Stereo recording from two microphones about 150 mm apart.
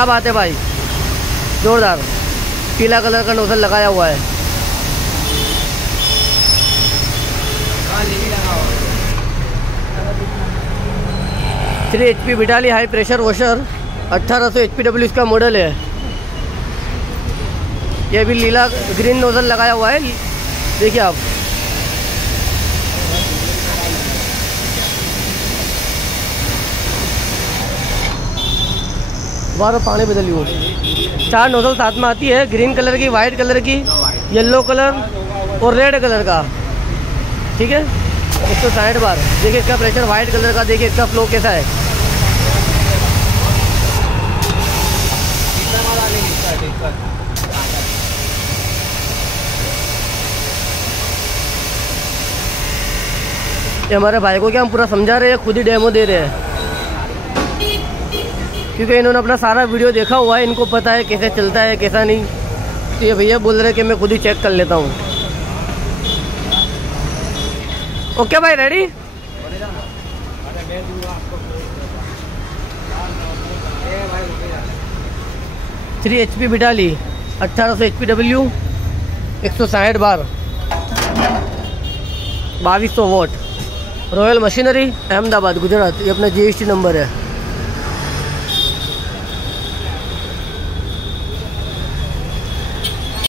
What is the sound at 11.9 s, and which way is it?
Speech, 10° right (ahead or behind).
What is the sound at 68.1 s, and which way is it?
Speech, 10° right (ahead or behind).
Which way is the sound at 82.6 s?
15° right (ahead or behind).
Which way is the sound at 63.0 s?
25° right (ahead or behind).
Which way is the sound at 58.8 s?
15° right (ahead or behind).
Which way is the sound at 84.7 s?
15° right (ahead or behind).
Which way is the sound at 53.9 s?
15° right (ahead or behind).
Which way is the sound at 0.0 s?
15° right (ahead or behind).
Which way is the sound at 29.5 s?
25° right (ahead or behind).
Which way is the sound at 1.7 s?
15° right (ahead or behind).